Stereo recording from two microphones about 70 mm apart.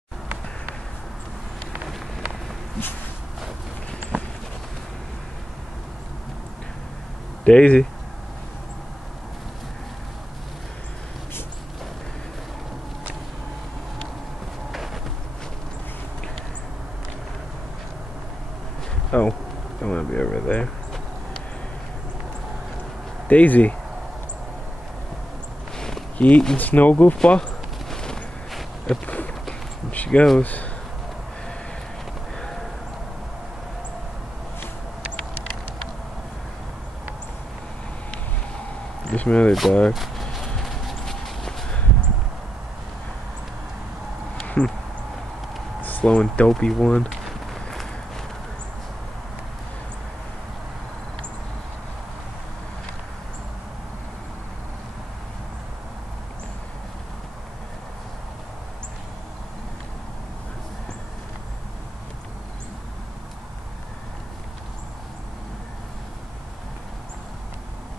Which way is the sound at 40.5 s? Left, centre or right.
Centre.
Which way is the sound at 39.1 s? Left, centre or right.
Centre.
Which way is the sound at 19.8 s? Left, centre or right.
Centre.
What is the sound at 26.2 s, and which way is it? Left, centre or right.
Speech, centre.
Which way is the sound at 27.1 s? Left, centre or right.
Centre.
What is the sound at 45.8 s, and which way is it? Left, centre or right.
Speech, left.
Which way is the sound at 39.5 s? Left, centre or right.
Centre.